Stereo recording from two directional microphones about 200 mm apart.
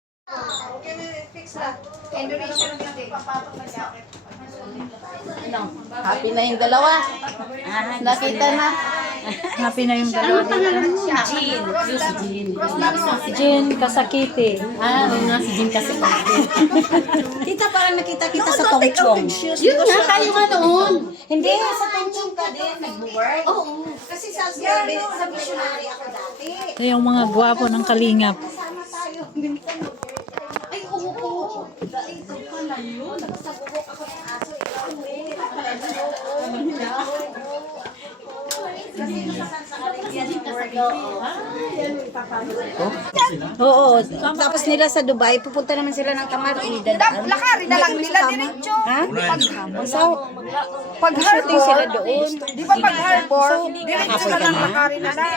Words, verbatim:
Fix na. Indonesia natin. Papatong na jacket. Ano? Happy na yung dalawa. Nakita na. Happy na yung dalawa. Jean. Si Jean. Si Jean Kasakiti. Ah, nga si Jean Kasakiti. Tita, parang nakita kita sa tongchong. Yun nga, tayo nga noon. Hindi, sa tongchong ka din. Nag-work. Oo. Kasi sa missionary ako dati. Ito yung mga gwapo ng Kalingap. Kasama tayo. Ay, oo, oo. Ito pala yun. Nagsabuhok ako ng aso. Ikaw, eh. Oo, tapos nila sa Dubai, pupunta naman sila ng Kamar. Lakari na lang nila diretso. Ha? Pag-harbor sila doon. Di ba pag-harbor, diretso na lang lakari na lang.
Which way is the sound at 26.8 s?
30° left (ahead or behind).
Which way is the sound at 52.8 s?
10° left (ahead or behind).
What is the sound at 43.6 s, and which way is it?
A woman's voice, 20° left (ahead or behind).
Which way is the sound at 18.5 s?
20° left (ahead or behind).